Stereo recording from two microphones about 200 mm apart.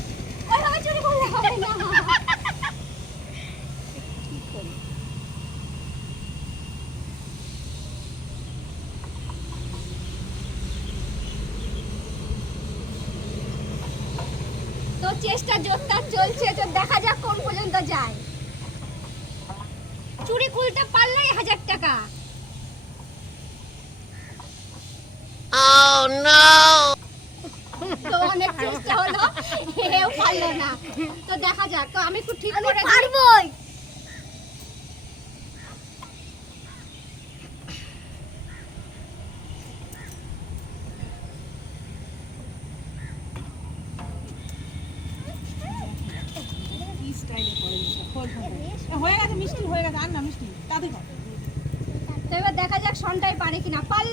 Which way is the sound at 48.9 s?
25° left (ahead or behind).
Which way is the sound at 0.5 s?
20° right (ahead or behind).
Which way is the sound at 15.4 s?
30° right (ahead or behind).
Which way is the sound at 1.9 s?
Centre (ahead or behind).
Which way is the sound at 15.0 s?
30° right (ahead or behind).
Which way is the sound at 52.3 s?
20° right (ahead or behind).